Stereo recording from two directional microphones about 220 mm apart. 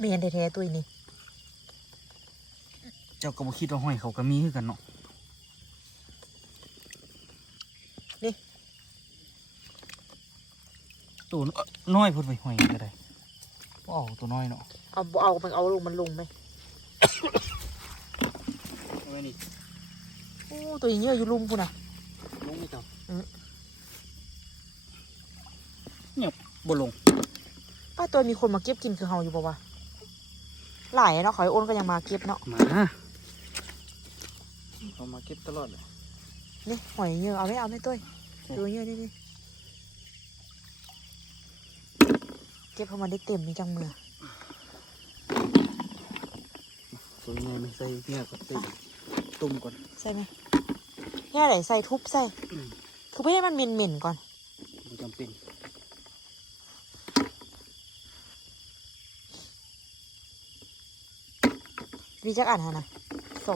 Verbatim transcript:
ไม่เห็นแท้ๆตุ้ยนี่เจ้าก็บ่คิดว่าห้อยเขาก็มีคือกันเนาะนี่ตัวน้อยพุ่นไปห้อยก็ได้บ่เอาตัวน้อยเนาะเอาบ่เอามันเอาลงมันลงไหมเอาไว้นี่โอ้ตัวอย่างเงี้ยอยู่ลุมพุ่นน่ะลงไม่ต่อเนี่ยบ่ลงป้าตัวมีคนมาเก็บกินคือเฮาอยู่ป่าววะหลายเนาะขอยโอนก็ยังมาเก็บเนาะมาเขามาเก็บตลอดเลยนี่หอยเยอะเอาไหมเอาไหมตุ้ยดูเยอะดิดิเก็บเข้ามาได้เต็มนี่จังมือสวยงามไม่ใส่เนี่ยก็ใส่ตุ่มก่อนใส่ไหมเนี่ยไหนใส่ทุบใส่คือไม่ให้มันเหม็นๆก่อนมันจำเป็นวิจักอ่านฮะนะ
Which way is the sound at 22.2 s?
10° left (ahead or behind).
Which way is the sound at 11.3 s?
5° left (ahead or behind).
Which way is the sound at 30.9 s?
15° left (ahead or behind).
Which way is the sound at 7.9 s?
15° left (ahead or behind).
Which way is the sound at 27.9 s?
15° left (ahead or behind).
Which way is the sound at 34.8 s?
30° left (ahead or behind).